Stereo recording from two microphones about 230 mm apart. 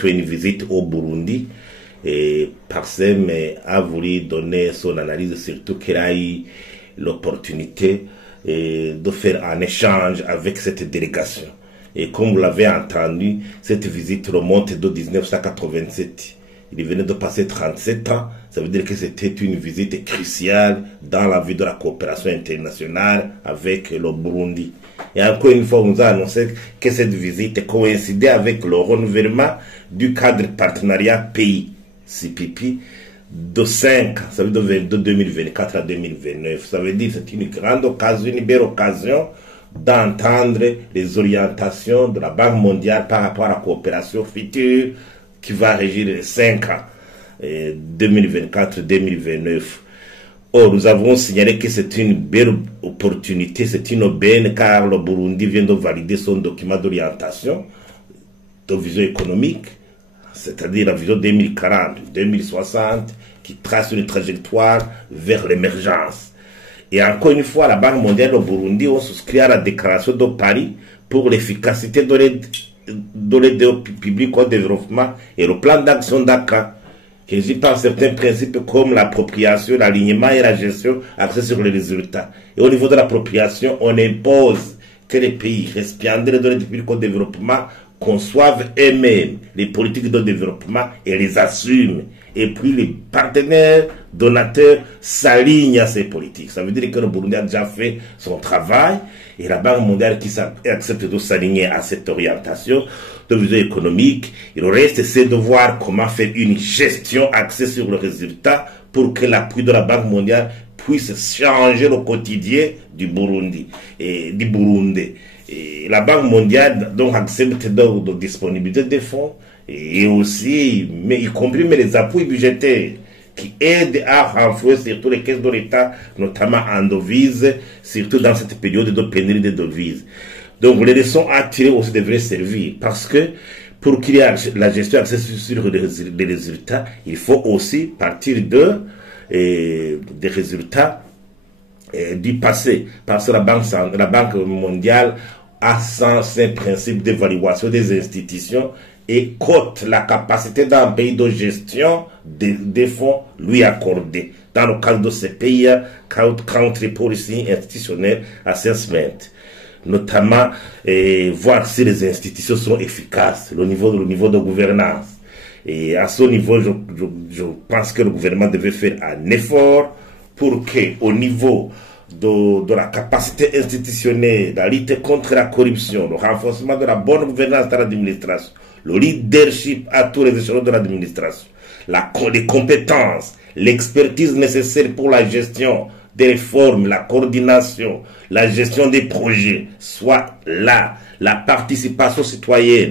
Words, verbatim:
une visite au Burundi. Et Parsem a voulu donner son analyse surtout qu'il a eu l'opportunité de faire un échange avec cette délégation. Et comme vous l'avez entendu, cette visite remonte de mille neuf cent quatre-vingt-sept. Il venait de passer trente-sept ans. Ça veut dire que c'était une visite cruciale dans la vie de la coopération internationale avec le Burundi. Et encore une fois, on nous a annoncé que cette visite coïncidait avec le renouvellement du cadre partenariat pays C P P de cinq, ça veut dire de deux mille vingt-quatre à deux mille vingt-neuf. Ça veut dire que c'est une grande occasion, une belle occasion d'entendre les orientations de la Banque mondiale par rapport à la coopération future qui va régir les cinq ans, deux mille vingt-quatre à deux mille vingt-neuf. Or, nous avons signalé que c'est une belle opportunité, c'est une aubaine, car le Burundi vient de valider son document d'orientation de vision économique, c'est-à-dire la vision deux mille quarante à deux mille soixante, qui trace une trajectoire vers l'émergence. Et encore une fois, la Banque mondiale au Burundi ont souscrit à la déclaration de Paris pour l'efficacité de l'aide de l'aide publique au développement et le plan d'action Dakar, qui régit par certains principes comme l'appropriation, l'alignement et la gestion axée sur les résultats. Et au niveau de l'appropriation, on impose que les pays récipiendaires de l'aide publique au développement conçoivent eux-mêmes les politiques de développement et les assument. Et puis les partenaires donateurs s'alignent à ces politiques. Ça veut dire que le Burundi a déjà fait son travail et la Banque mondiale qui accepte de s'aligner à cette orientation de vision économique, il reste c'est de voir comment faire une gestion axée sur le résultat pour que l'appui de la Banque mondiale puisse changer le quotidien du Burundi et du Burundi. Et la Banque mondiale donc accepte de, de disponibilité des fonds et aussi, mais y compris mais les appuis budgétaires qui aident à renforcer surtout les caisses de l'État, notamment en devises, surtout dans cette période de pénurie de devises. Donc les leçons à tirer aussi devraient servir parce que pour qu'il y ait la gestion axée sur les résultats, il faut aussi partir de, et, des résultats et, du passé. Parce que la Banque, la Banque mondiale a cent principes d'évaluation des institutions et cote la capacité d'un pays de gestion des, des fonds lui accordés. Dans le cadre de ces pays, country policy institutionnel assessment. Notamment, eh, voir si les institutions sont efficaces, le niveau, le niveau de gouvernance. Et à ce niveau, je, je, je pense que le gouvernement devait faire un effort pour que, au niveau de, de la capacité institutionnelle, la lutte contre la corruption, le renforcement de la bonne gouvernance dans l'administration, le leadership à tous les échelons de l'administration, la, les compétences, l'expertise nécessaire pour la gestion des réformes, la coordination, la gestion des projets, soit là, la participation citoyenne,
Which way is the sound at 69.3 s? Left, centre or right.
Right.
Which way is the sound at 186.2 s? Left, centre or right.
Right.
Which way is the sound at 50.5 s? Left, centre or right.
Right.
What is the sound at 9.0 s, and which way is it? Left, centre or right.
Speech, right.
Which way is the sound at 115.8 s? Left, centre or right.
Right.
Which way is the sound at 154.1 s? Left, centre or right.
Right.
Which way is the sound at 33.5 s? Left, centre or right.
Right.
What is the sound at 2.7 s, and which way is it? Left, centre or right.
Speech, right.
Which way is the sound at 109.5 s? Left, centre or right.
Right.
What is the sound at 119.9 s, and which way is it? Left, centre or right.
A man's voice, right.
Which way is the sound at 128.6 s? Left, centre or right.
Right.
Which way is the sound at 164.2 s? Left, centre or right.
Right.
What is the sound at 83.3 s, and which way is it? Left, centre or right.
Speech, right.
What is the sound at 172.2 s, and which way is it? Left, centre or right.
A man's voice, right.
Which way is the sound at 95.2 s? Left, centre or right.
Right.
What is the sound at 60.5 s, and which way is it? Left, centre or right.
Speech, right.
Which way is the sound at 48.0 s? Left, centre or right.
Right.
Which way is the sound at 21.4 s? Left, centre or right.
Right.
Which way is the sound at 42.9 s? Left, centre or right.
Right.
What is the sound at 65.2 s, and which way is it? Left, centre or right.
Speech, right.